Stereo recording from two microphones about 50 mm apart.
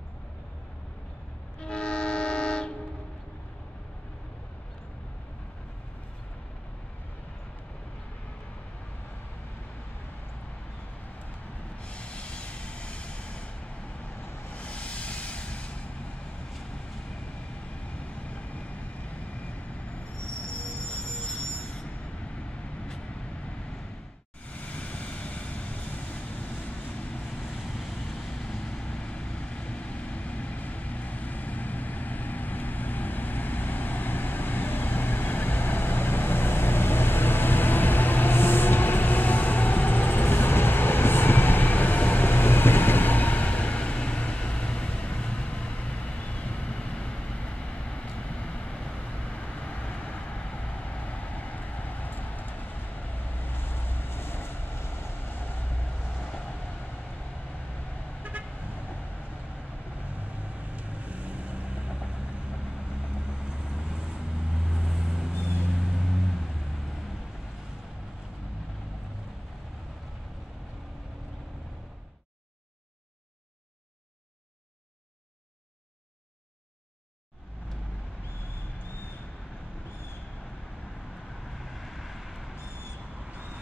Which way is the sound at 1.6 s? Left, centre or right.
Left.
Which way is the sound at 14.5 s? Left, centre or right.
Left.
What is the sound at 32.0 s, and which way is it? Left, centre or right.
Vehicle, left.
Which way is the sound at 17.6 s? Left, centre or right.
Left.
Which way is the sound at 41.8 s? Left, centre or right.
Left.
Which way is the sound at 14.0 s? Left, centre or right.
Left.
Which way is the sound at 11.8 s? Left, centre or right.
Left.